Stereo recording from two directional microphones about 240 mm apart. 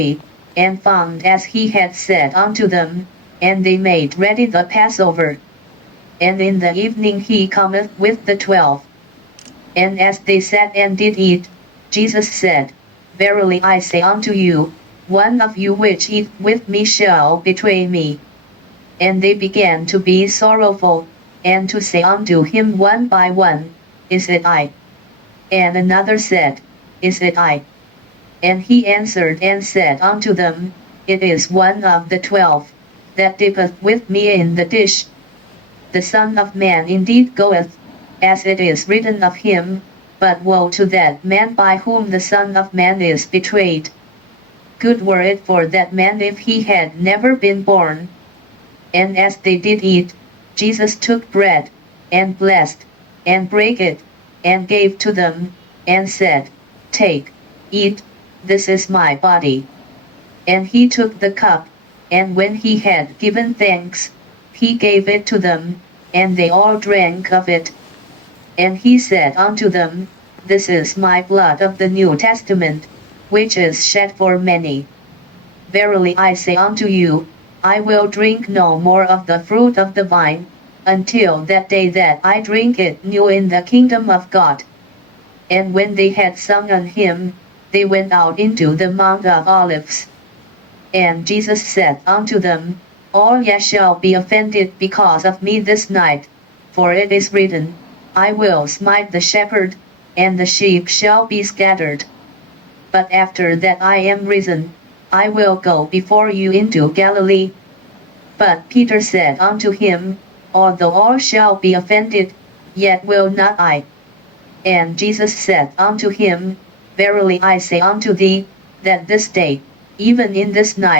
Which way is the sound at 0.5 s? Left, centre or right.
Right.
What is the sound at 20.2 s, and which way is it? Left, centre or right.
Speech, right.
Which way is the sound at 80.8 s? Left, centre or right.
Right.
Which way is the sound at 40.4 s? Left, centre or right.
Right.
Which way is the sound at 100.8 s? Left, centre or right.
Right.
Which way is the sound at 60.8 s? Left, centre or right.
Right.